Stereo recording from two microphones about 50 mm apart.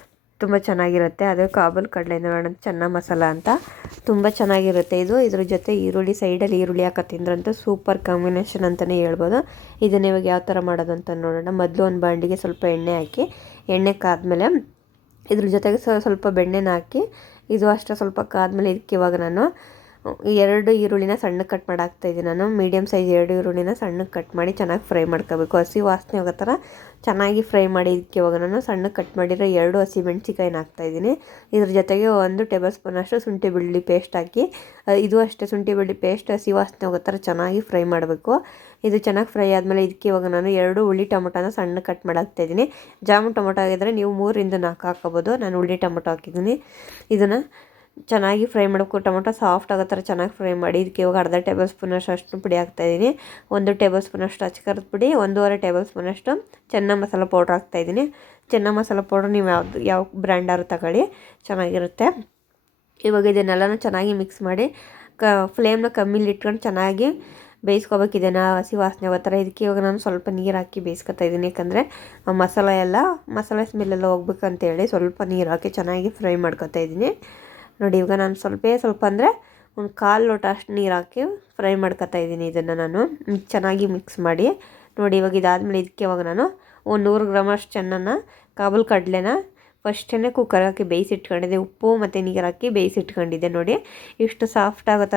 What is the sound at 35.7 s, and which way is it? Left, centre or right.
A woman's voice, left.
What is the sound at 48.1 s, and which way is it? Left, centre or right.
A woman's voice, left.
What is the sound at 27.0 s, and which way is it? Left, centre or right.
A woman's voice, left.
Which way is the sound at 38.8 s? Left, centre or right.
Left.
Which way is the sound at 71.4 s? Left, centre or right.
Left.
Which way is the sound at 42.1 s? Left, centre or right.
Left.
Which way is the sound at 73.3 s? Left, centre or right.
Left.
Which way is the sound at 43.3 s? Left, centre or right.
Left.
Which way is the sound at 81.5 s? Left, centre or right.
Left.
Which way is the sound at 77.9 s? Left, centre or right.
Left.